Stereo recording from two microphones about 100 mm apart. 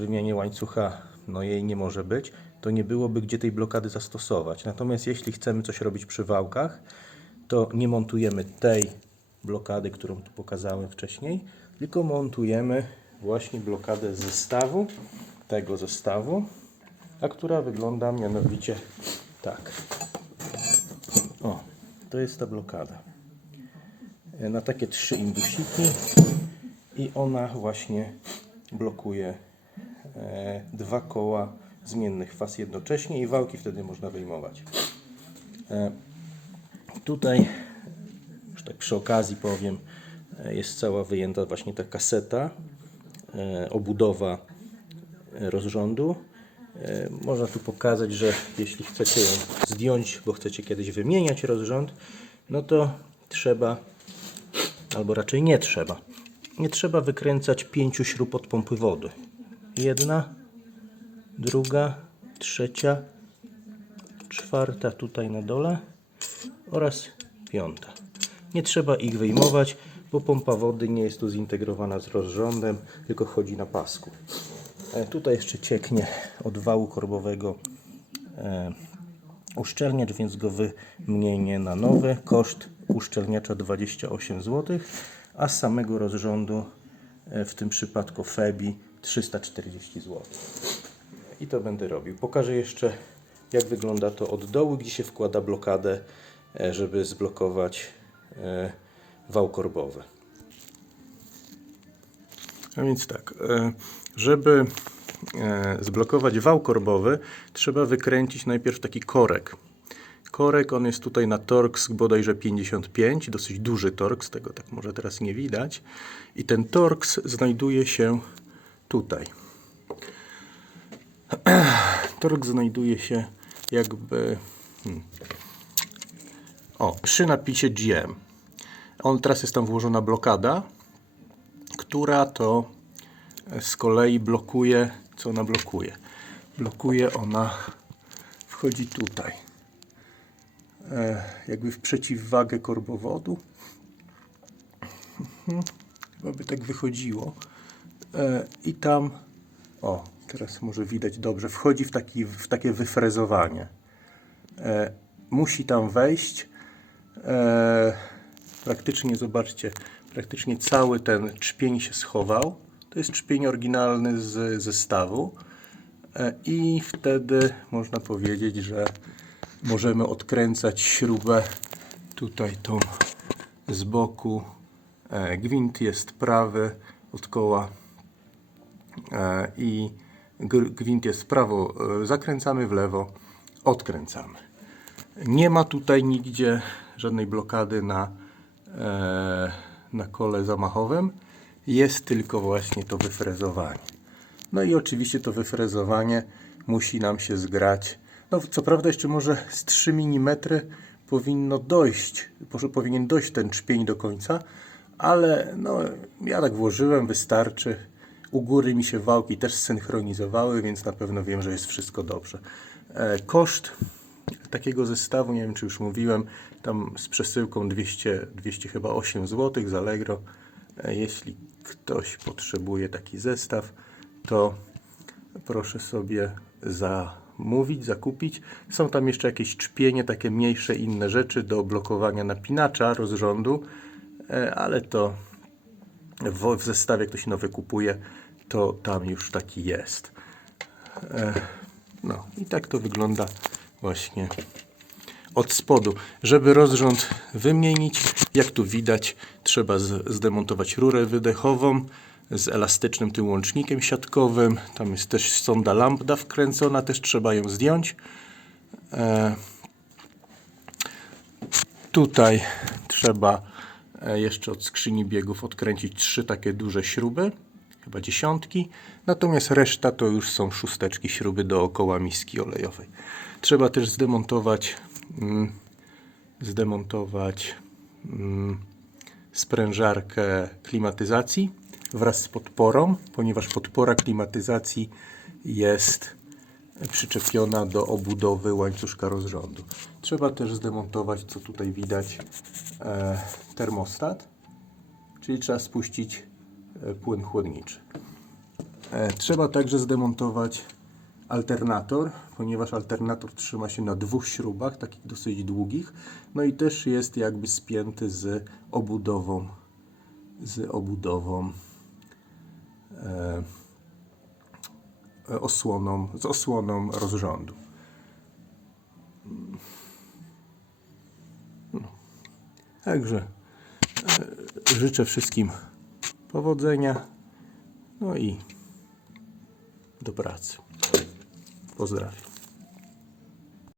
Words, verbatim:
W wymianie łańcucha no jej nie może być, to nie byłoby gdzie tej blokady zastosować. Natomiast jeśli chcemy coś robić przy wałkach, to nie montujemy tej blokady, którą tu pokazałem wcześniej, tylko montujemy właśnie blokadę z zestawu, tego zestawu, a która wygląda mianowicie tak. O, to jest ta blokada. Na takie trzy imbusiki i ona właśnie blokuje e, dwa koła zmiennych faz jednocześnie i wałki wtedy można wyjmować. E, tutaj już tak przy okazji powiem, e, jest cała wyjęta właśnie ta kaseta, e, obudowa rozrządu. E, można tu pokazać, że jeśli chcecie ją zdjąć, bo chcecie kiedyś wymieniać rozrząd, no to trzeba, albo raczej nie trzeba, nie trzeba wykręcać pięciu śrub od pompy wody. Jedna, druga, trzecia, czwarta tutaj na dole oraz piąta. Nie trzeba ich wyjmować, bo pompa wody nie jest tu zintegrowana z rozrządem, tylko chodzi na pasku. E, tutaj jeszcze cieknie od wału korbowego e, uszczelniacz, więc go wymienię na nowy. Koszt uszczelniacza dwadzieścia osiem złotych, a z samego rozrządu e, w tym przypadku Febi trzysta czterdzieści złotych. I to będę robił. Pokażę jeszcze, jak wygląda to od dołu, gdzie się wkłada blokadę, e, żeby zblokować e, wał korbowy. A więc tak, e, żeby e, zblokować wał korbowy, trzeba wykręcić najpierw taki korek. Korek, on jest tutaj na Torx bodajże pięćdziesiąt pięć, dosyć duży Torx, tego tak może teraz nie widać. I ten Torx znajduje się tutaj. Torx znajduje się jakby hmm. o, przy napisie G M. On teraz jest tam włożona blokada, która to z kolei blokuje, co ona blokuje? Blokuje ona, wchodzi tutaj, e, jakby w przeciwwagę korbowodu. Chyba by tak wychodziło. E, I tam, o, teraz może widać dobrze, wchodzi w, taki, w takie wyfrezowanie. E, musi tam wejść. E, praktycznie, zobaczcie, praktycznie cały ten czpień się schował. To jest czpień oryginalny z zestawu. E, I wtedy można powiedzieć, że możemy odkręcać śrubę tutaj tą z boku. E, gwint jest prawy od koła i gwint jest w prawo, zakręcamy, w lewo, odkręcamy. Nie ma tutaj nigdzie żadnej blokady na, na kole zamachowym. Jest tylko właśnie to wyfrezowanie. No i oczywiście to wyfrezowanie musi nam się zgrać. No co prawda jeszcze może z trzy milimetry powinno dojść, może powinien dojść ten trzpień do końca, ale no ja tak włożyłem, wystarczy. U góry mi się wałki też zsynchronizowały, więc na pewno wiem, że jest wszystko dobrze. E, koszt takiego zestawu, nie wiem czy już mówiłem, tam z przesyłką dwieście, dwieście chyba osiem złotych z Allegro. E, jeśli ktoś potrzebuje taki zestaw, to proszę sobie zamówić, zakupić. Są tam jeszcze jakieś czpienie, takie mniejsze inne rzeczy do blokowania napinacza rozrządu, e, ale to w, w zestawie, jak to się nowy kupuje, to tam już taki jest. E, no i tak to wygląda właśnie od spodu. Żeby rozrząd wymienić, jak tu widać, trzeba z, zdemontować rurę wydechową z elastycznym tym łącznikiem siatkowym. Tam jest też sonda lambda wkręcona, też trzeba ją zdjąć. E, tutaj trzeba jeszcze od skrzyni biegów odkręcić trzy takie duże śruby, chyba dziesiątki, natomiast reszta to już są szósteczki śruby dookoła miski olejowej. Trzeba też zdemontować mm, zdemontować mm, sprężarkę klimatyzacji wraz z podporą, ponieważ podpora klimatyzacji jest przyczepiona do obudowy łańcuszka rozrządu. Trzeba też zdemontować, co tutaj widać, e, termostat, czyli trzeba spuścić e, płyn chłodniczy. E, trzeba także zdemontować alternator, ponieważ alternator trzyma się na dwóch śrubach, takich dosyć długich, no i też jest jakby spięty z obudową, z obudową e, osłoną, z osłoną rozrządu. No. Także e, życzę wszystkim powodzenia, no i do pracy. Pozdrawiam.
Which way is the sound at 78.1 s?
25° left (ahead or behind).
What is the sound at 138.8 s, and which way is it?
Speech, 45° left (ahead or behind).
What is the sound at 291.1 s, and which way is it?
Speech, 20° left (ahead or behind).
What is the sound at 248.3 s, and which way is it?
Speech, centre (ahead or behind).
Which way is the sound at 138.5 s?
20° left (ahead or behind).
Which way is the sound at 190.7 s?
15° right (ahead or behind).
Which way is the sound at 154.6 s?
30° left (ahead or behind).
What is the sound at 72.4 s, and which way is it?
Speech, 35° left (ahead or behind).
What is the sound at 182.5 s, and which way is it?
Speech, 10° right (ahead or behind).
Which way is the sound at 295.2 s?
20° left (ahead or behind).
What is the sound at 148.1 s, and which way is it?
Speech, 45° left (ahead or behind).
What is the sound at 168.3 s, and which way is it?
Speech, 45° left (ahead or behind).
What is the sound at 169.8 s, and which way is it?
Speech, 55° left (ahead or behind).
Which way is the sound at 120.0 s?
15° right (ahead or behind).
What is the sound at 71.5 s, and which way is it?
Speech, 20° left (ahead or behind).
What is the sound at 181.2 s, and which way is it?
Speech, 15° right (ahead or behind).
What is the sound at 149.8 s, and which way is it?
Speech, 30° right (ahead or behind).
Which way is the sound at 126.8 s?
Centre (ahead or behind).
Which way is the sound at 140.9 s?
35° left (ahead or behind).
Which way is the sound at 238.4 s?
25° left (ahead or behind).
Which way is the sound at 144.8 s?
50° left (ahead or behind).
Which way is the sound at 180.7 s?
45° right (ahead or behind).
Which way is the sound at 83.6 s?
15° left (ahead or behind).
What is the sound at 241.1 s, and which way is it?
Speech, 15° left (ahead or behind).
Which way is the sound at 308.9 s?
15° left (ahead or behind).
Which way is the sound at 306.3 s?
30° left (ahead or behind).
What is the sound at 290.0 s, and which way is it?
Speech, 45° left (ahead or behind).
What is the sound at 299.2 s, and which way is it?
Speech, 75° left (ahead or behind).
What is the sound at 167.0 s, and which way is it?
Speech, 20° left (ahead or behind).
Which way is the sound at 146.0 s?
45° left (ahead or behind).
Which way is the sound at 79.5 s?
25° left (ahead or behind).